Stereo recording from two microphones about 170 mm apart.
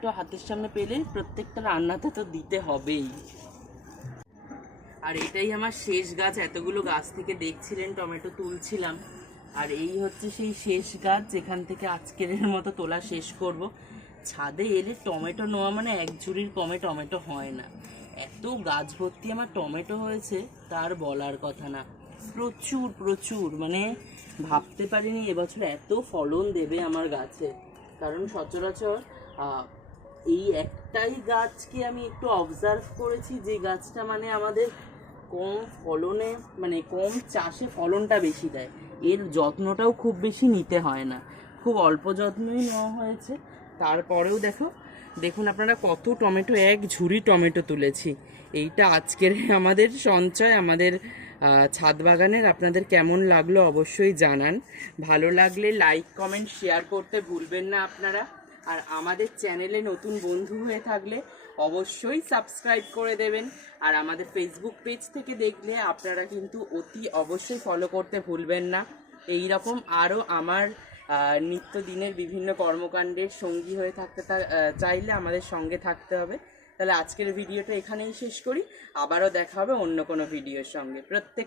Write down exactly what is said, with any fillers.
একটু হাতের সামনে পেলে প্রত্যেকটা রান্নাতে তো দিতে হবেই। আর এটাই আমার শেষ গাছ, এতগুলো গাছ থেকে দেখছিলেন টমেটো তুলছিলাম, আর এই হচ্ছে সেই শেষ গাছ যেখান থেকে আজকের মতো তোলা শেষ করব। ছাদে এলে টমেটো নেওয়া মানে এক ঝুড়ির কমে টমেটো হয় না, এত গাছ ভর্তি আমার টমেটো হয়েছে তার বলার কথা না, প্রচুর প্রচুর, মানে ভাবতে পারিনি এবছর এত ফলন দেবে আমার গাছে। কারণ সচরাচর এই একটাই গাছকে আমি একটু অবজার্ভ করেছি যে গাছটা মানে আমাদের কম ফলনে মানে কম চাষে ফলনটা বেশি দেয়, এর যত্নটাও খুব বেশি নিতে হয় না, খুব অল্প যত্নই নেওয়া হয়েছে। তারপরেও দেখো দেখুন আপনারা কত টমেটো, এক ঝুড়ি টমেটো তুলেছি। এইটা আজকের আমাদের সঞ্চয় আমাদের ছাদ বাগানের। আপনাদের কেমন লাগলো অবশ্যই জানান, ভালো লাগলে লাইক কমেন্ট শেয়ার করতে ভুলবেন না আপনারা। আর আমাদের চ্যানেলে নতুন বন্ধু হয়ে থাকলে অবশ্যই সাবস্ক্রাইব করে দেবেন। আর আমাদের ফেসবুক পেজ থেকে দেখলে আপনারা কিন্তু অতি অবশ্যই ফলো করতে ভুলবেন না। এই রকম আরও আমার নিত্যদিনের বিভিন্ন কর্মকাণ্ডের সঙ্গী হয়ে থাকতে চাইলে আমাদের সঙ্গে থাকতে হবে। তাহলে আজকের ভিডিওটা এখানেই শেষ করি, আবারও দেখা হবে অন্য কোনো ভিডিওর সঙ্গে। প্রত্যেক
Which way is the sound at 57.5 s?
30° right (ahead or behind).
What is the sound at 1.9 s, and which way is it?
Speech, 25° right (ahead or behind).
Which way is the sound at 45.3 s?
65° right (ahead or behind).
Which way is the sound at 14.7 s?
30° right (ahead or behind).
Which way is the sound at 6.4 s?
25° right (ahead or behind).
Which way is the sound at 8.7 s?
25° right (ahead or behind).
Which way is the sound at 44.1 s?
50° right (ahead or behind).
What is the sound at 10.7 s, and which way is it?
Speech, 40° right (ahead or behind).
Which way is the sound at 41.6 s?
40° right (ahead or behind).